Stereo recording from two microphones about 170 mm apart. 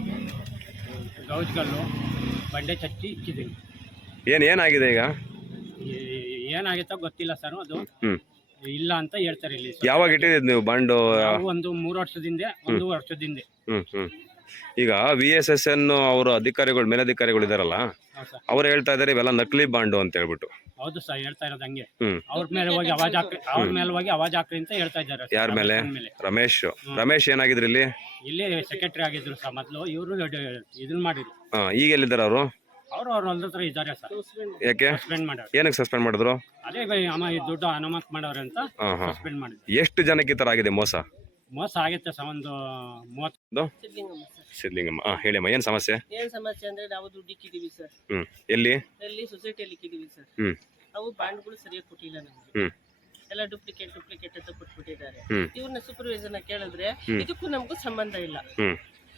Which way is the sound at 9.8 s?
15° left (ahead or behind).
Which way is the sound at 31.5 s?
15° left (ahead or behind).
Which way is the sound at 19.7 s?
20° left (ahead or behind).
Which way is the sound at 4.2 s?
10° left (ahead or behind).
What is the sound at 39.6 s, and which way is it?
Speech, 15° left (ahead or behind).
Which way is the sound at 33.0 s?
5° left (ahead or behind).